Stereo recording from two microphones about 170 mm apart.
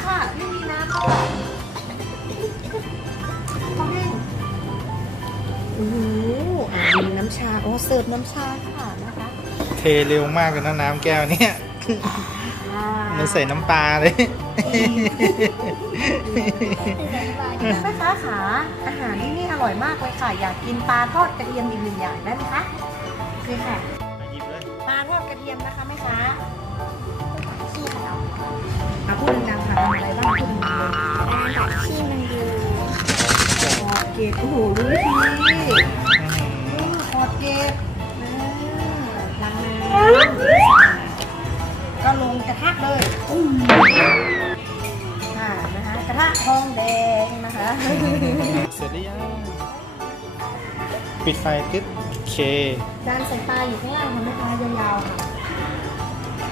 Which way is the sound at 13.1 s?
Centre (ahead or behind).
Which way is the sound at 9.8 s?
5° left (ahead or behind).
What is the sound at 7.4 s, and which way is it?
A woman's voice, 50° left (ahead or behind).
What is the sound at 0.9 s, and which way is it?
Music, centre (ahead or behind).